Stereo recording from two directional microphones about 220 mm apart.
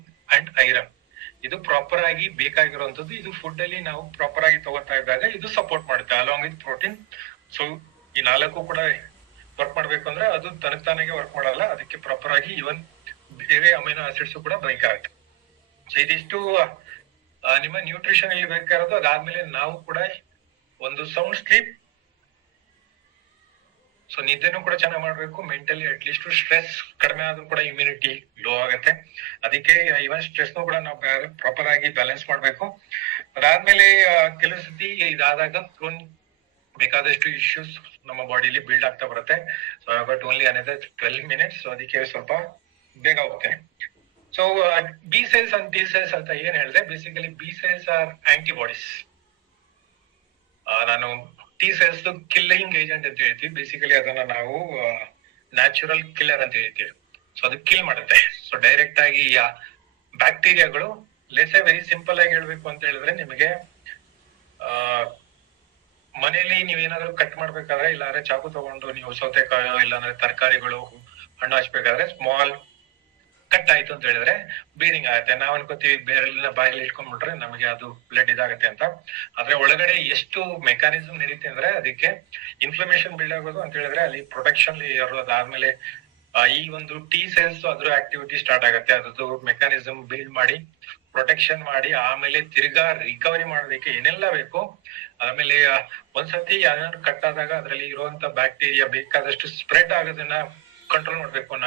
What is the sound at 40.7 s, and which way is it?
A man's voice, 45° right (ahead or behind).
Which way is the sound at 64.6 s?
45° right (ahead or behind).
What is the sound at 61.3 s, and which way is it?
A man's voice, 45° right (ahead or behind).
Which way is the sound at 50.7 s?
45° right (ahead or behind).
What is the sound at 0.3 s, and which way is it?
A man's voice, 45° right (ahead or behind).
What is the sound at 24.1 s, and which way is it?
A man's voice, 45° right (ahead or behind).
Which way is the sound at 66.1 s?
45° right (ahead or behind).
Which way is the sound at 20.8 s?
45° right (ahead or behind).